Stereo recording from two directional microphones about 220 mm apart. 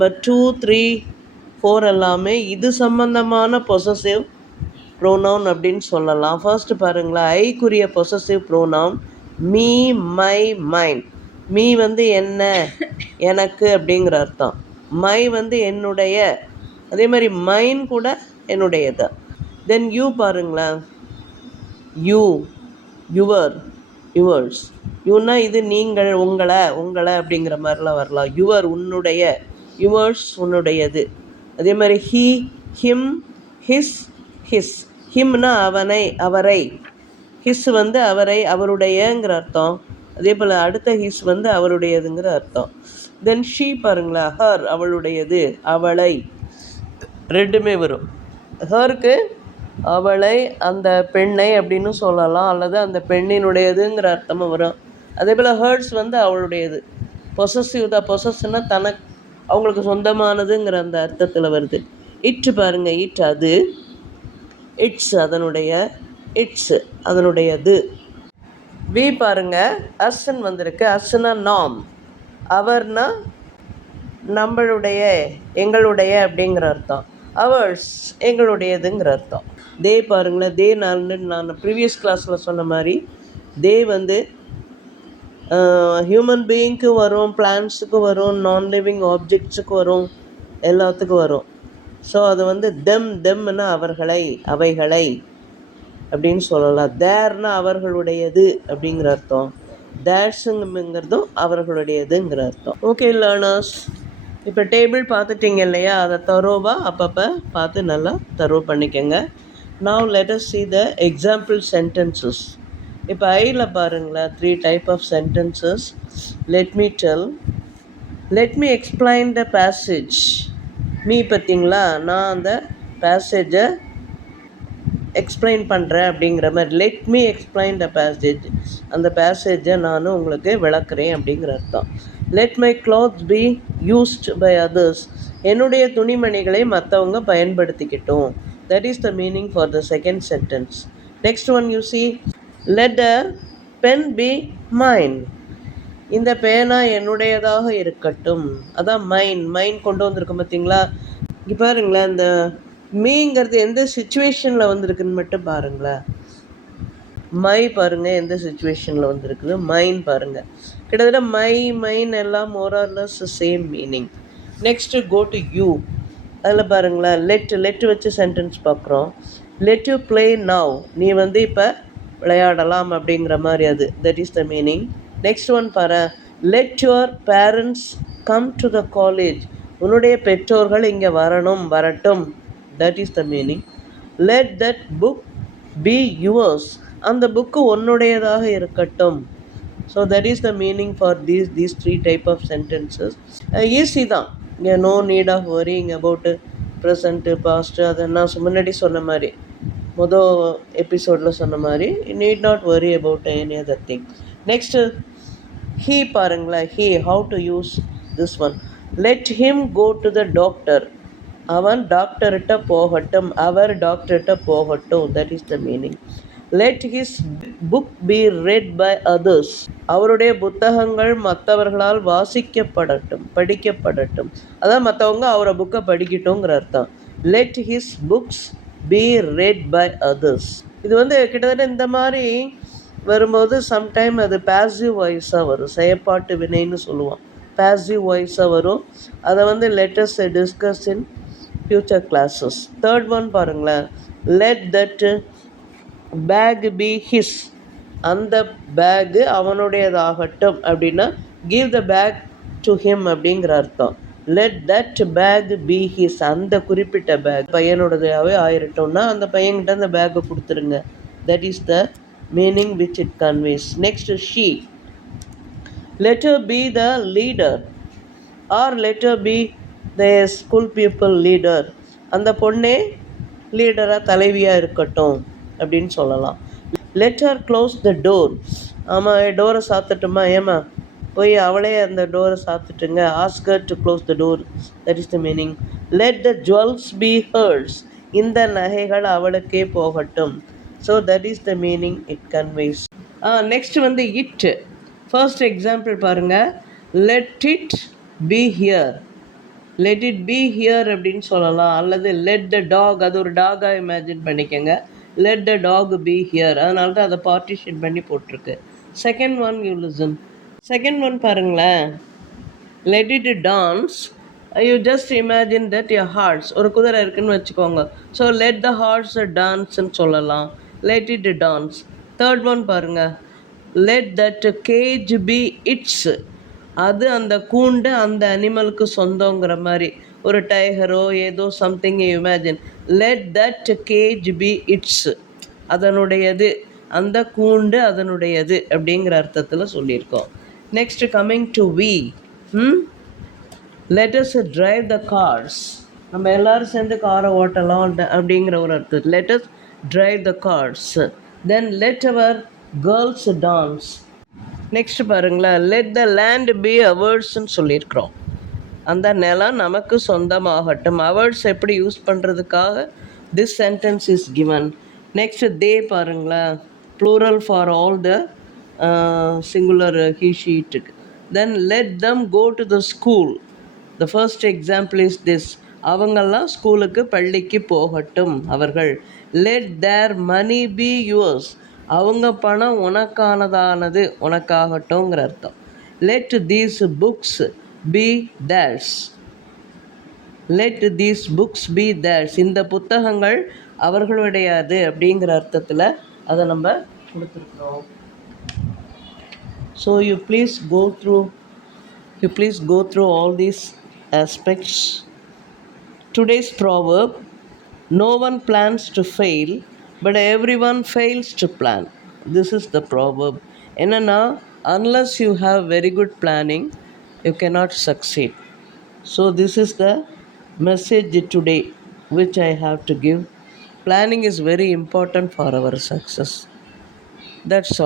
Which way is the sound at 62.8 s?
10° right (ahead or behind).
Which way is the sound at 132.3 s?
10° right (ahead or behind).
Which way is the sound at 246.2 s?
5° right (ahead or behind).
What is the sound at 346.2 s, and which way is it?
Speech, 35° right (ahead or behind).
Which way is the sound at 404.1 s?
55° right (ahead or behind).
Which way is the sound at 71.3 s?
10° right (ahead or behind).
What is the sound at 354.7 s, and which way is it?
Speech, 50° right (ahead or behind).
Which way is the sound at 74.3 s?
10° left (ahead or behind).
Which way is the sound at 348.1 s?
55° right (ahead or behind).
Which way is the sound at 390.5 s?
70° right (ahead or behind).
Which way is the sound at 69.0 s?
10° right (ahead or behind).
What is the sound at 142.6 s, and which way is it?
Speech, centre (ahead or behind).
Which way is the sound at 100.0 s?
10° right (ahead or behind).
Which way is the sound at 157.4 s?
10° right (ahead or behind).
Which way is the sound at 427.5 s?
45° right (ahead or behind).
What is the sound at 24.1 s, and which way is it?
Speech, 10° right (ahead or behind).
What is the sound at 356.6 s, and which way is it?
A man's voice, 60° right (ahead or behind).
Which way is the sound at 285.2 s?
10° right (ahead or behind).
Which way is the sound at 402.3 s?
55° right (ahead or behind).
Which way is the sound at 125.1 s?
15° right (ahead or behind).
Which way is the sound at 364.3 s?
55° right (ahead or behind).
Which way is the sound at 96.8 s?
10° right (ahead or behind).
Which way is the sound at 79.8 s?
10° right (ahead or behind).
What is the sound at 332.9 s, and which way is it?
A man's voice, 55° right (ahead or behind).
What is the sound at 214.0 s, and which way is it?
Speech, 15° right (ahead or behind).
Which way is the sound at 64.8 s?
10° right (ahead or behind).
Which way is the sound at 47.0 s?
5° right (ahead or behind).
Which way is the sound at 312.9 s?
35° right (ahead or behind).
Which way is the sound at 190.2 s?
15° right (ahead or behind).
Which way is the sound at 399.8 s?
50° right (ahead or behind).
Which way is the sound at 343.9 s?
55° right (ahead or behind).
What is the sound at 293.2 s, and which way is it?
Speech, 50° right (ahead or behind).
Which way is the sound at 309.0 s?
45° right (ahead or behind).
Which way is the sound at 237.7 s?
15° right (ahead or behind).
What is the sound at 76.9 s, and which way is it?
Speech, 5° right (ahead or behind).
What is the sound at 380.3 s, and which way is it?
Speech, 65° right (ahead or behind).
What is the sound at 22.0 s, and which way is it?
Speech, 5° right (ahead or behind).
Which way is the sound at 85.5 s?
10° right (ahead or behind).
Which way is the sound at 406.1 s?
55° right (ahead or behind).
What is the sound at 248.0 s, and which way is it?
Speech, 15° right (ahead or behind).